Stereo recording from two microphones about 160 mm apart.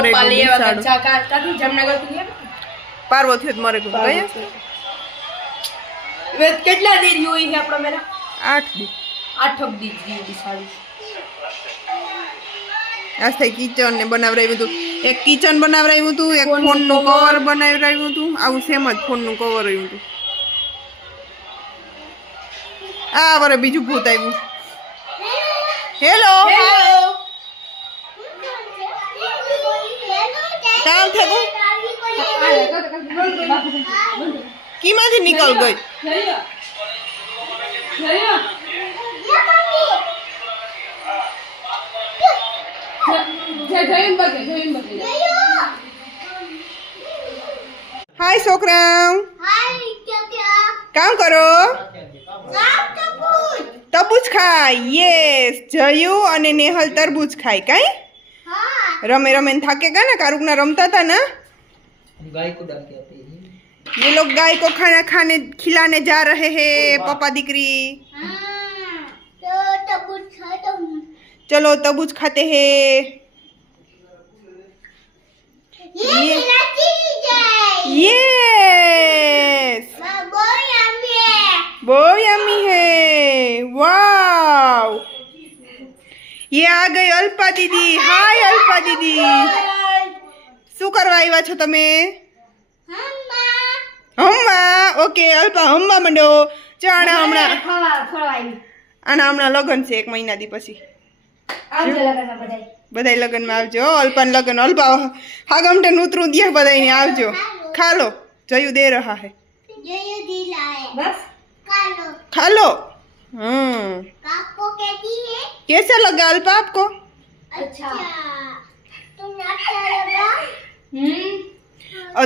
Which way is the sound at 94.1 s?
15° left (ahead or behind).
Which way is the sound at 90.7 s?
20° left (ahead or behind).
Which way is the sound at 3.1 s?
10° left (ahead or behind).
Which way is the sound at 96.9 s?
10° left (ahead or behind).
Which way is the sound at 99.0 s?
15° left (ahead or behind).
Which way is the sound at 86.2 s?
5° left (ahead or behind).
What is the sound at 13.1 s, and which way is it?
A woman's voice, 15° left (ahead or behind).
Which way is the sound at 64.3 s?
15° left (ahead or behind).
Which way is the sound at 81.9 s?
15° left (ahead or behind).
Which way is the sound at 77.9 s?
10° left (ahead or behind).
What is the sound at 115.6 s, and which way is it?
A woman's voice, 30° left (ahead or behind).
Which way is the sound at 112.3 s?
25° left (ahead or behind).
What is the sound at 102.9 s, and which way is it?
A woman's voice, 15° left (ahead or behind).